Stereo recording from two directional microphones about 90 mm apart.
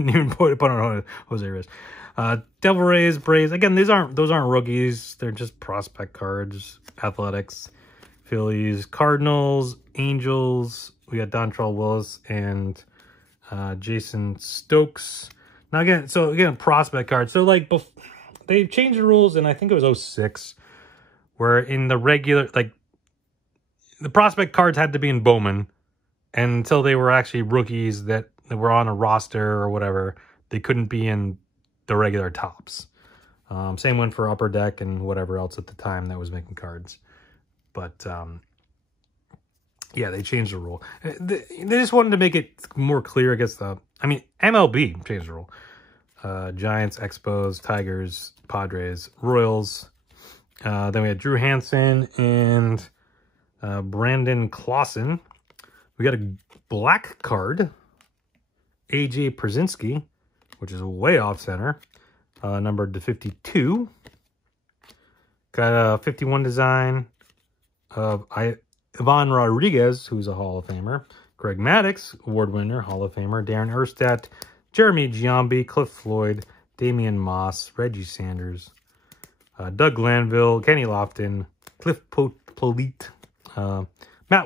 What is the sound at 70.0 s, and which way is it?
Speech, 80° left.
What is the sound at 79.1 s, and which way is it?
Speech, 35° left (ahead or behind).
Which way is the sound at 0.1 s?
30° left (ahead or behind).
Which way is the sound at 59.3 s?
45° left (ahead or behind).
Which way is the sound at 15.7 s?
30° left (ahead or behind).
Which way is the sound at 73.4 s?
35° left (ahead or behind).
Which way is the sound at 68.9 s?
50° left (ahead or behind).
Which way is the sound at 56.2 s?
5° left (ahead or behind).